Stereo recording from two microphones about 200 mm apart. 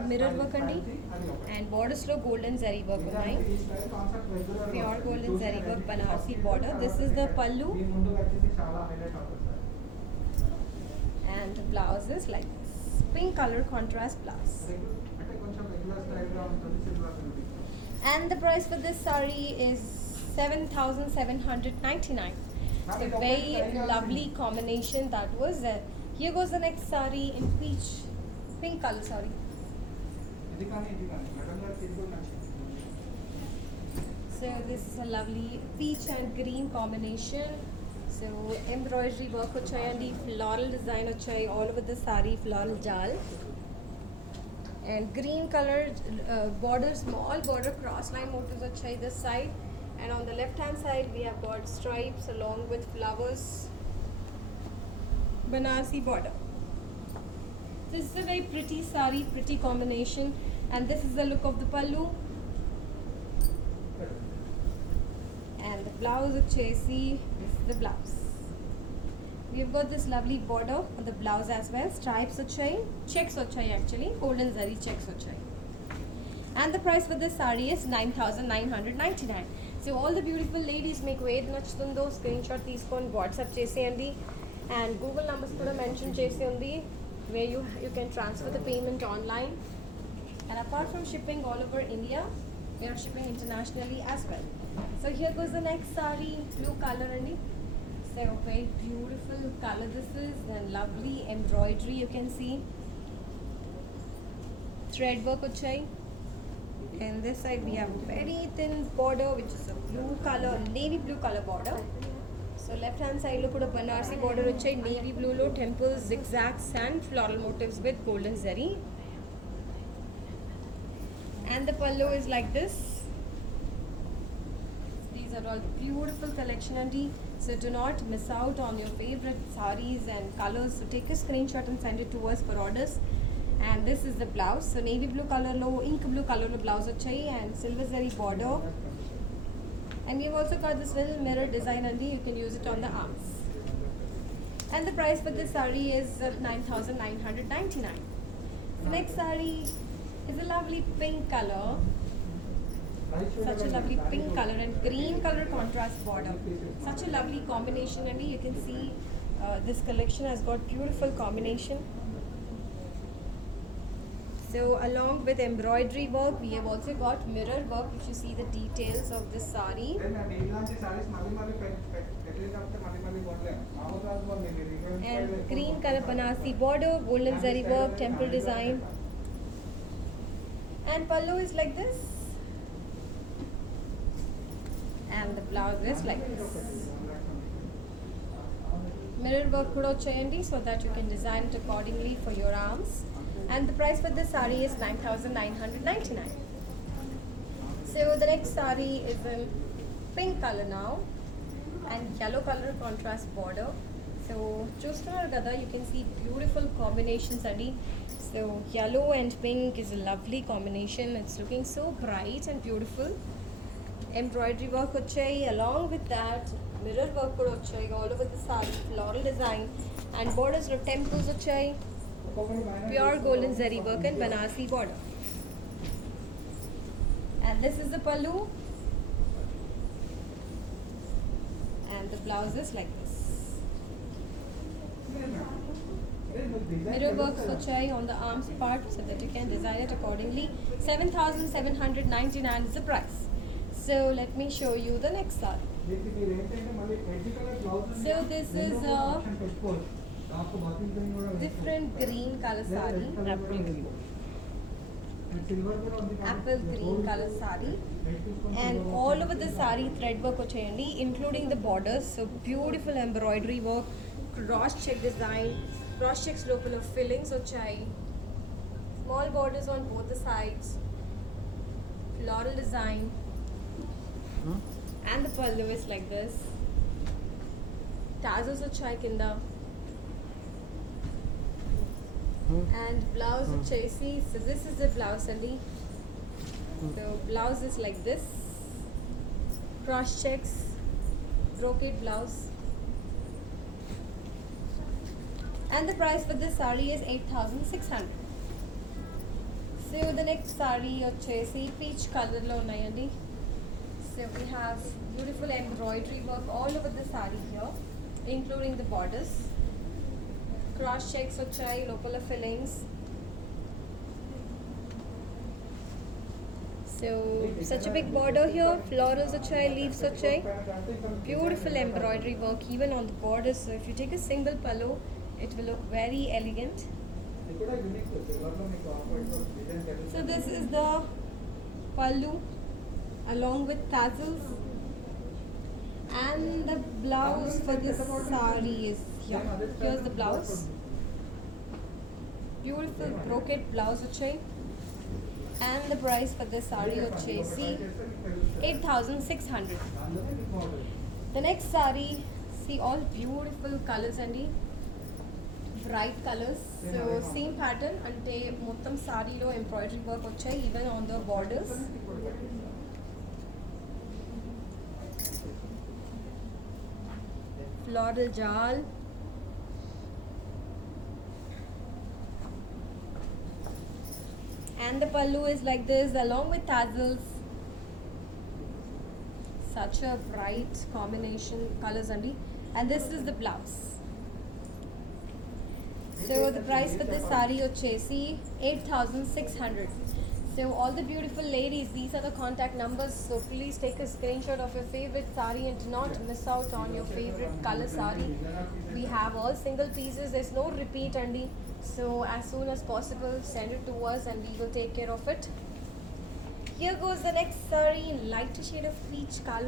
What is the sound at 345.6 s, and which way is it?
A woman's voice, 30° right (ahead or behind).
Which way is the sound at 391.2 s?
25° right (ahead or behind).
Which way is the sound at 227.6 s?
25° right (ahead or behind).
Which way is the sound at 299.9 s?
25° right (ahead or behind).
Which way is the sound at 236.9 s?
25° right (ahead or behind).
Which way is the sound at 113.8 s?
50° right (ahead or behind).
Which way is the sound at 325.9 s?
45° right (ahead or behind).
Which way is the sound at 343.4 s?
25° right (ahead or behind).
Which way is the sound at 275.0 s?
35° right (ahead or behind).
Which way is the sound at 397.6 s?
15° right (ahead or behind).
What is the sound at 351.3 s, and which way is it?
A woman's voice, 25° right (ahead or behind).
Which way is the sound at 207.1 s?
25° right (ahead or behind).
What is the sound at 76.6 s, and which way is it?
A woman's voice, 25° right (ahead or behind).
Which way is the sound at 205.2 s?
20° right (ahead or behind).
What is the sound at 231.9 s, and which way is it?
A woman's voice, 25° right (ahead or behind).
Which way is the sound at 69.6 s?
20° right (ahead or behind).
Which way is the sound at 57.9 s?
30° right (ahead or behind).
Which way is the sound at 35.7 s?
30° right (ahead or behind).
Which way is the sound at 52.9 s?
45° right (ahead or behind).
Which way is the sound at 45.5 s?
55° right (ahead or behind).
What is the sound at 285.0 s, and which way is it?
A woman's voice, 20° right (ahead or behind).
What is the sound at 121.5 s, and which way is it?
A woman's voice, 40° right (ahead or behind).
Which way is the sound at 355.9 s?
20° right (ahead or behind).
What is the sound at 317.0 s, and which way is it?
A woman's voice, 50° right (ahead or behind).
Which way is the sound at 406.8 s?
25° right (ahead or behind).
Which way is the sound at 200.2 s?
15° right (ahead or behind).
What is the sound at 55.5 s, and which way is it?
Speech, 55° right (ahead or behind).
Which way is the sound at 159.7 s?
25° right (ahead or behind).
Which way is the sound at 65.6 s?
25° right (ahead or behind).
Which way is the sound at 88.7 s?
20° right (ahead or behind).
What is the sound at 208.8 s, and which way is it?
A woman's voice, 30° right (ahead or behind).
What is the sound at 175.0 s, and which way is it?
A woman's voice, 45° right (ahead or behind).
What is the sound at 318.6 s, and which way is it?
A woman's voice, 45° right (ahead or behind).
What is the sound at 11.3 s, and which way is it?
A woman's voice, 20° right (ahead or behind).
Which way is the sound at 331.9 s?
30° right (ahead or behind).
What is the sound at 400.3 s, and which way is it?
A woman's voice, 15° right (ahead or behind).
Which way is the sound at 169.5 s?
45° right (ahead or behind).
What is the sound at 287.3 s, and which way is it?
A woman's voice, 25° right (ahead or behind).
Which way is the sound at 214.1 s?
50° right (ahead or behind).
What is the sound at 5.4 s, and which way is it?
A woman's voice, 40° right (ahead or behind).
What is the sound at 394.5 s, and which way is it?
A woman's voice, 15° right (ahead or behind).